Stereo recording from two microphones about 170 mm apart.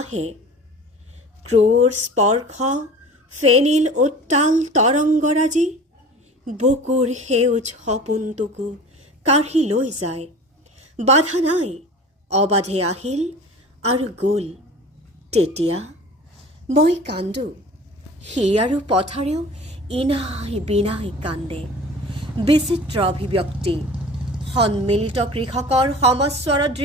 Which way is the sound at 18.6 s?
30° right (ahead or behind).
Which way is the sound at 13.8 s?
40° right (ahead or behind).